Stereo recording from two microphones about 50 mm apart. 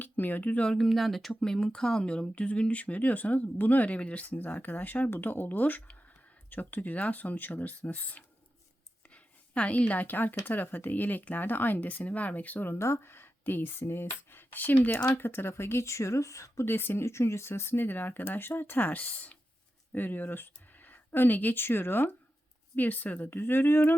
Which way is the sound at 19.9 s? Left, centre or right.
Left.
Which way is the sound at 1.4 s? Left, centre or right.
Centre.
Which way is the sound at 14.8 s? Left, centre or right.
Left.